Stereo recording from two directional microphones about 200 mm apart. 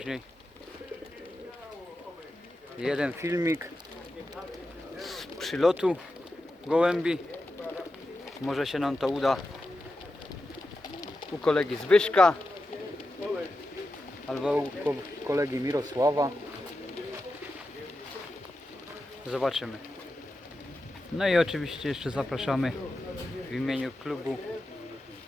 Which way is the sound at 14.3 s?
5° right (ahead or behind).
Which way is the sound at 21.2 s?
Centre (ahead or behind).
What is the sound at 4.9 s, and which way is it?
Speech, centre (ahead or behind).